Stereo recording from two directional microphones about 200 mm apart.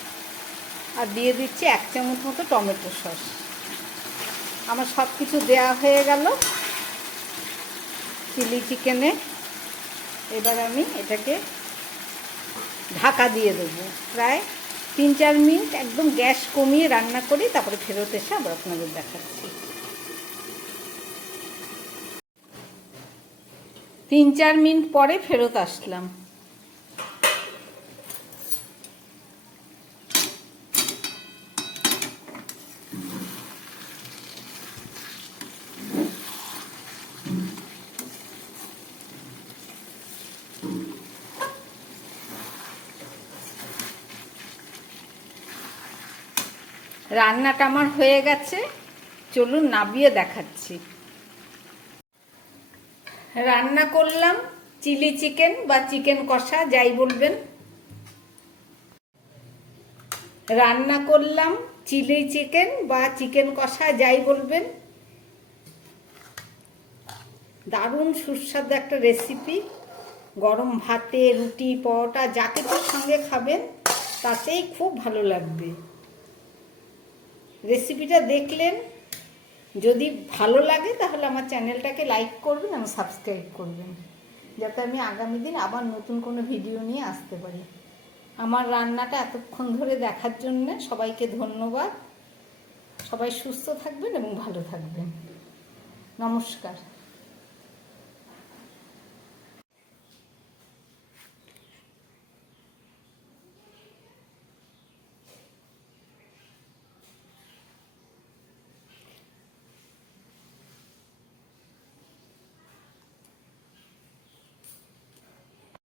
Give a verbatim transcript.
আর দিয়ে দিচ্ছি এক চামচ মতো টমেটো সস। আমার সব কিছু দেওয়া হয়ে গেল চিলি চিকেনে। এবার আমি এটাকে ঢাকা দিয়ে দেবো প্রায় তিন চার মিনিট, একদম গ্যাস কমিয়ে রান্না করি, তারপরে ফেরত এসে আবার আপনাদের দেখাচ্ছি। তিন চার মিনিট পরে ফেরত আসলাম। রান্নাটা আমার হয়ে গেছে, চলুন নাবিয়ে দেখাচ্ছি। রান্না করলাম চিলি চিকেন বা চিকেন কষা যাই বলবেন। রান্না করলাম চিলি চিকেন বা চিকেন কষা যাই বলবেন। দারুণ সুস্বাদু একটা রেসিপি। গরম ভাতে, রুটি, পরোটা যা কিছুর সঙ্গে খাবেন তাতেই খুব ভালো লাগবে। রেসিপিটা দেখলেন, যদি ভালো লাগে তাহলে আমার চ্যানেলটাকে লাইক করবেন এবং সাবস্ক্রাইব করবেন, যাতে আমি আগামী দিন আবার নতুন কোনো ভিডিও নিয়ে আসতে পারি। আমার রান্নাটা এতক্ষণ ধরে দেখার জন্য সবাইকে ধন্যবাদ। সবাই সুস্থ থাকবেন এবং ভালো থাকবেন। নমস্কার।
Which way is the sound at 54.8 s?
30° left (ahead or behind).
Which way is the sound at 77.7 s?
35° left (ahead or behind).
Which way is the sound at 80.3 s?
35° left (ahead or behind).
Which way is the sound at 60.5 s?
30° left (ahead or behind).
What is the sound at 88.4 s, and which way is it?
A woman's voice, 25° left (ahead or behind).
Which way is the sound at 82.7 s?
15° left (ahead or behind).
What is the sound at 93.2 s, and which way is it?
A woman's voice, 25° left (ahead or behind).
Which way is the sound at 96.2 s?
20° left (ahead or behind).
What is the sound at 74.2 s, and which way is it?
A woman's voice, 40° left (ahead or behind).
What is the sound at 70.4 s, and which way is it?
A woman's voice, 35° left (ahead or behind).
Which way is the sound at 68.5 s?
35° left (ahead or behind).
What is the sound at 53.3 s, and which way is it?
A woman's voice, 50° left (ahead or behind).